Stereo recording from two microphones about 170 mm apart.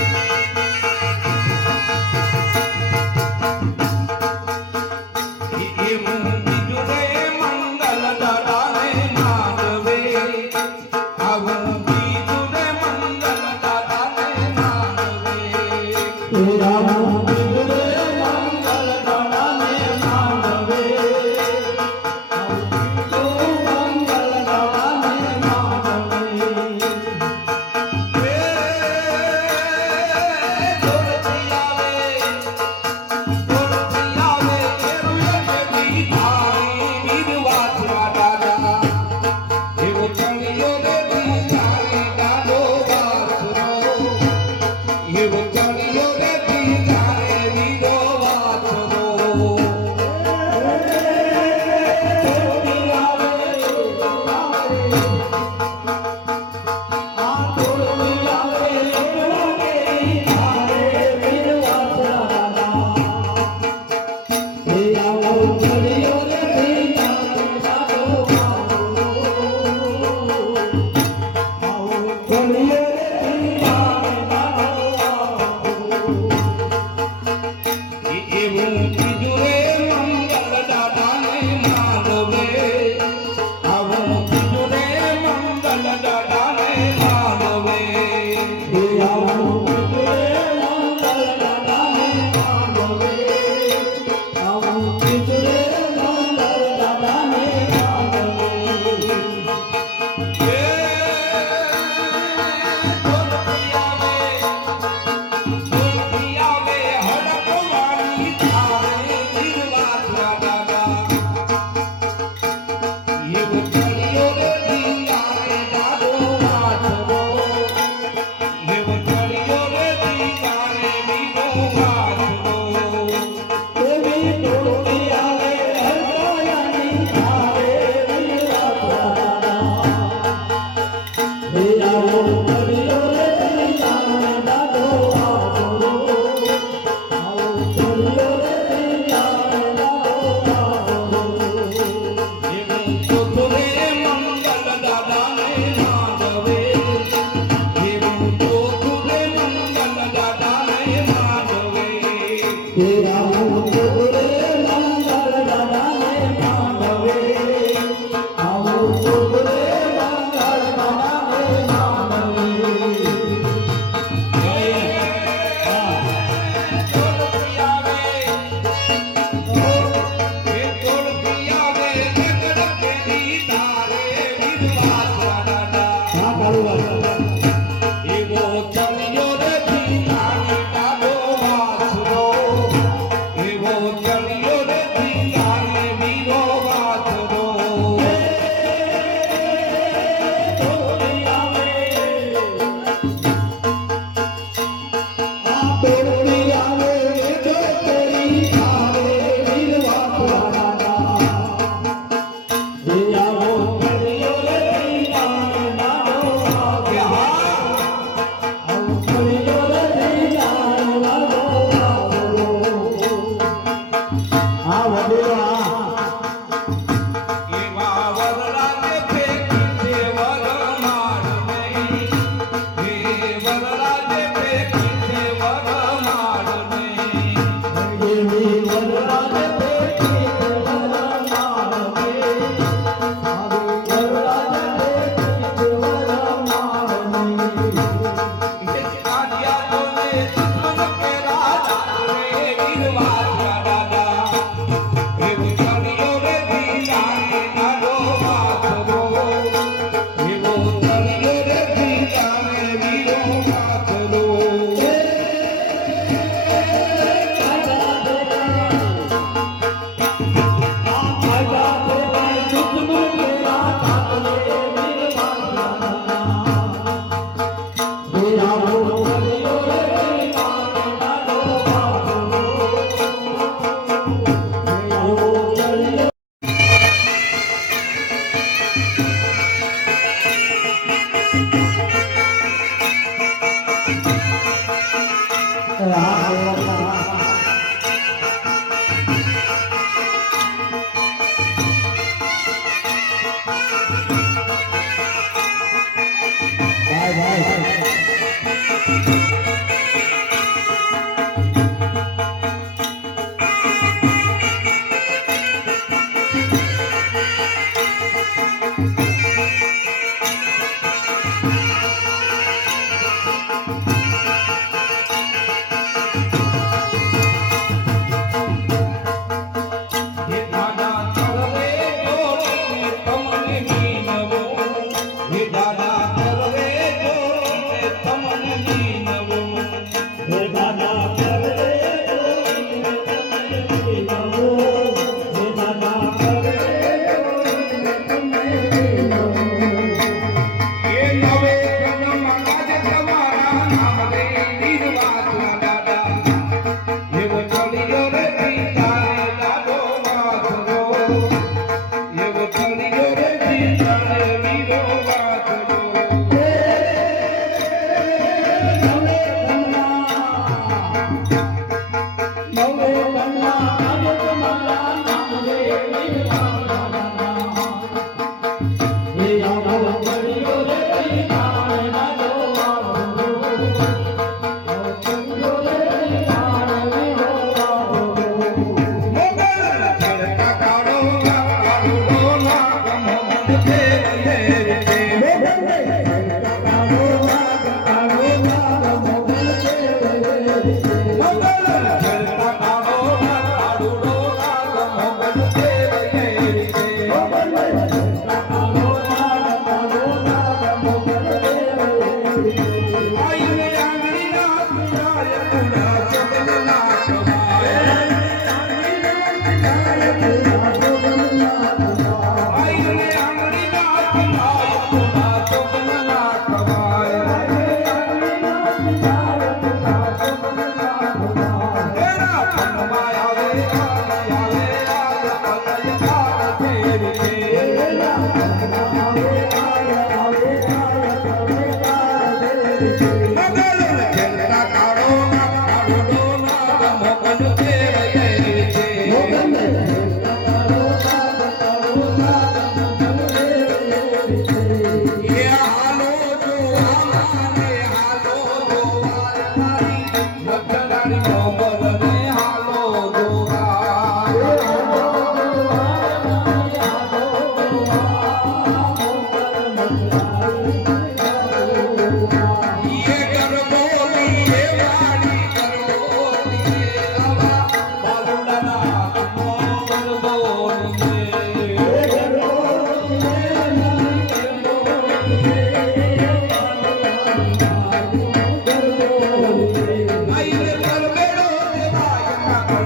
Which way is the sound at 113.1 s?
55° left (ahead or behind).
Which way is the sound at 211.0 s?
55° left (ahead or behind).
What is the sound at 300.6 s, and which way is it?
Music, 25° left (ahead or behind).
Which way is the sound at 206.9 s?
40° left (ahead or behind).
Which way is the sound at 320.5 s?
20° left (ahead or behind).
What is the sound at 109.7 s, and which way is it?
Music, 55° left (ahead or behind).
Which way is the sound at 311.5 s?
25° left (ahead or behind).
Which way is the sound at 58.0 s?
30° left (ahead or behind).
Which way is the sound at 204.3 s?
40° left (ahead or behind).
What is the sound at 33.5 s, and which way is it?
Music, 20° left (ahead or behind).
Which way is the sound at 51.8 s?
35° left (ahead or behind).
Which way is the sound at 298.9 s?
55° left (ahead or behind).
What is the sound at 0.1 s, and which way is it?
Music, 20° left (ahead or behind).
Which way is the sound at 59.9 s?
40° left (ahead or behind).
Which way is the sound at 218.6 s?
20° left (ahead or behind).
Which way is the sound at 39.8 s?
65° left (ahead or behind).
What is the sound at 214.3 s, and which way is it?
Music, 25° left (ahead or behind).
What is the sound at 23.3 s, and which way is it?
Music, 20° left (ahead or behind).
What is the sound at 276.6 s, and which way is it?
Music, 45° left (ahead or behind).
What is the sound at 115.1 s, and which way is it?
Music, 60° left (ahead or behind).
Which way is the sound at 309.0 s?
40° left (ahead or behind).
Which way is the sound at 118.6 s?
40° left (ahead or behind).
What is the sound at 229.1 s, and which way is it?
Music, 20° left (ahead or behind).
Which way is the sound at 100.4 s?
35° left (ahead or behind).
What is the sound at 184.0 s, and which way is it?
Music, 45° left (ahead or behind).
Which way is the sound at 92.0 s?
55° left (ahead or behind).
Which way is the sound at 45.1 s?
50° left (ahead or behind).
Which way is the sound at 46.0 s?
50° left (ahead or behind).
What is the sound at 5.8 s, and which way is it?
Music, 20° left (ahead or behind).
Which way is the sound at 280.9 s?
50° left (ahead or behind).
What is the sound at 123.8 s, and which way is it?
Music, 40° left (ahead or behind).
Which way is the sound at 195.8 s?
50° left (ahead or behind).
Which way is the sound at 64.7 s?
55° left (ahead or behind).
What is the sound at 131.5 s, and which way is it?
Music, 55° left (ahead or behind).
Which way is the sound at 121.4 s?
40° left (ahead or behind).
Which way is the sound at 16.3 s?
25° left (ahead or behind).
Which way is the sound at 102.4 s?
25° left (ahead or behind).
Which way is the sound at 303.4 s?
50° left (ahead or behind).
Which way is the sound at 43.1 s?
55° left (ahead or behind).